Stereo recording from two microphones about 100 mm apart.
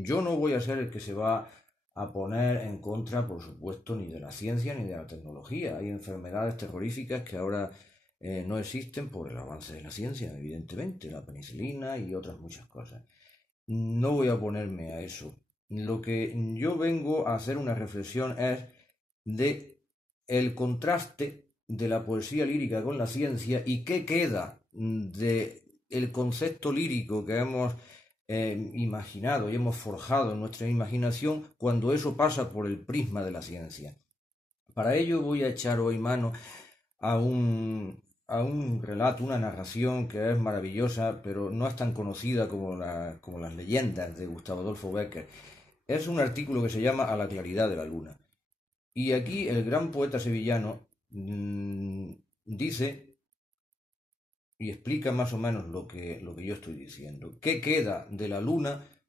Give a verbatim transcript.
Yo no voy a ser el que se va a poner en contra, por supuesto, ni de la ciencia ni de la tecnología. Hay enfermedades terroríficas que ahora eh, no existen por el avance de la ciencia, evidentemente, la penicilina y otras muchas cosas. No voy a oponerme a eso. Lo que yo vengo a hacer una reflexión es de el contraste de la poesía lírica con la ciencia y qué queda de el concepto lírico que hemos eh, imaginado y hemos forjado en nuestra imaginación cuando eso pasa por el prisma de la ciencia. Para ello voy a echar hoy mano a un, a un relato, una narración que es maravillosa, pero no es tan conocida como, la, como las leyendas de Gustavo Adolfo Bécquer. Es un artículo que se llama A la claridad de la luna. Y aquí el gran poeta sevillano mmm, dice y explica más o menos lo que, lo que yo estoy diciendo. ¿Qué queda de la luna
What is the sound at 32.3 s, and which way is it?
Speech, 20° left (ahead or behind).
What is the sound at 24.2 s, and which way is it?
Speech, 15° left (ahead or behind).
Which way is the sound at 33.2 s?
35° left (ahead or behind).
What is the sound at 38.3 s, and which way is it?
Speech, 35° left (ahead or behind).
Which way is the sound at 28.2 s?
30° left (ahead or behind).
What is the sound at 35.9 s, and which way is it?
Speech, 10° left (ahead or behind).